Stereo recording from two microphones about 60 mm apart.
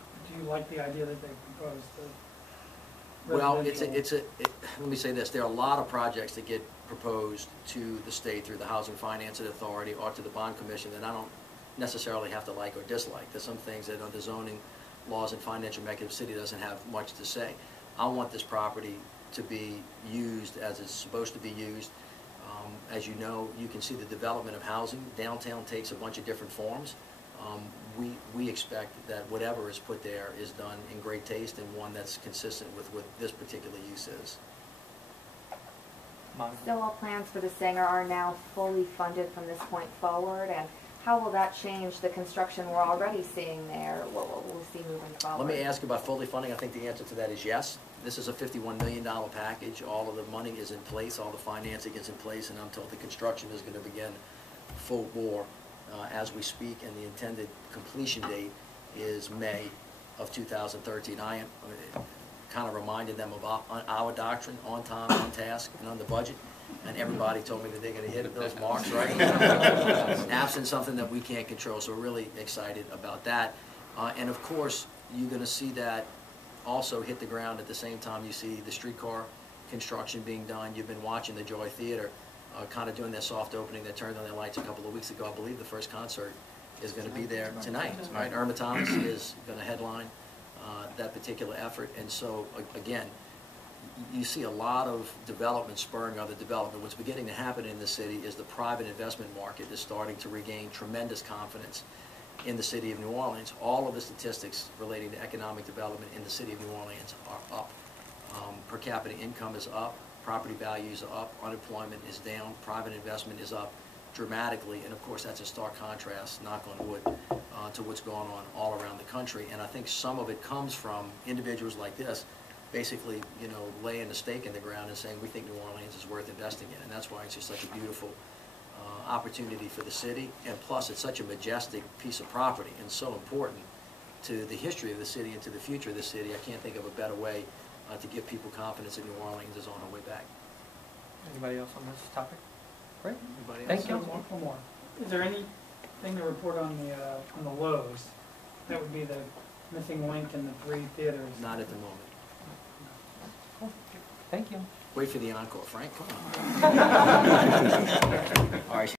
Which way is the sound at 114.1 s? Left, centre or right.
Centre.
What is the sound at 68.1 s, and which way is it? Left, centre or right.
Speech, centre.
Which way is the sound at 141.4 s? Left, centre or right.
Right.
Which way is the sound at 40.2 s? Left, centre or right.
Left.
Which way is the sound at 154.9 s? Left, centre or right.
Centre.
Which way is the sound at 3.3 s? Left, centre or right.
Centre.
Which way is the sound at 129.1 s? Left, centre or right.
Centre.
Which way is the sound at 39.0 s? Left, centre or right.
Left.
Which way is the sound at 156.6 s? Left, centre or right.
Right.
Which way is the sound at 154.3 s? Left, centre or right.
Centre.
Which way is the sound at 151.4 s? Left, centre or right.
Centre.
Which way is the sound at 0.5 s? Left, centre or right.
Left.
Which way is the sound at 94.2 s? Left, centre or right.
Centre.